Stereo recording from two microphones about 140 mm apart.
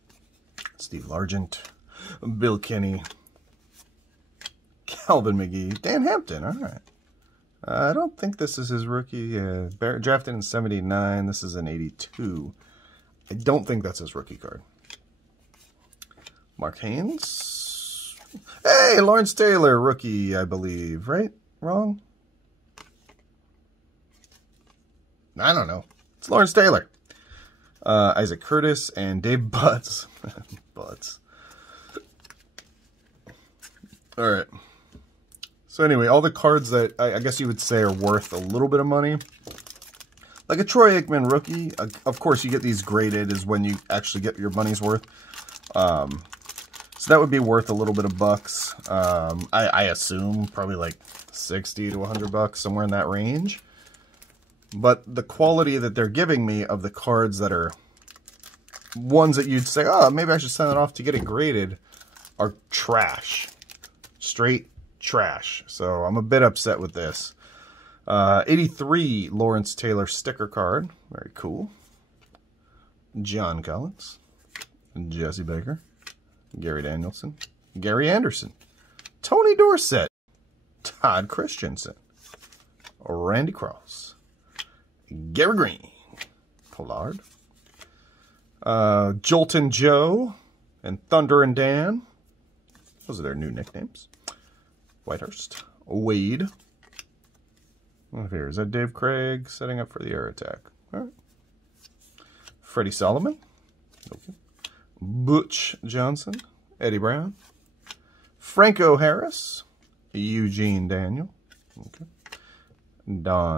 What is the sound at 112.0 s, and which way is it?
Computer keyboard, 5° right (ahead or behind).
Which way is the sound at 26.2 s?
15° right (ahead or behind).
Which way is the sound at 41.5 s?
10° right (ahead or behind).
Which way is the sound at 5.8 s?
20° right (ahead or behind).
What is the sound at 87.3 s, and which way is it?
Shuffling cards, 10° right (ahead or behind).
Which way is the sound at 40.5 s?
20° right (ahead or behind).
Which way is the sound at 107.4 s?
5° right (ahead or behind).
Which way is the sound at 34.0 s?
15° right (ahead or behind).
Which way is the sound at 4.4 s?
15° right (ahead or behind).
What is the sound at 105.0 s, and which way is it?
Speech, 20° right (ahead or behind).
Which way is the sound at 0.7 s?
20° right (ahead or behind).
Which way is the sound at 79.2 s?
20° right (ahead or behind).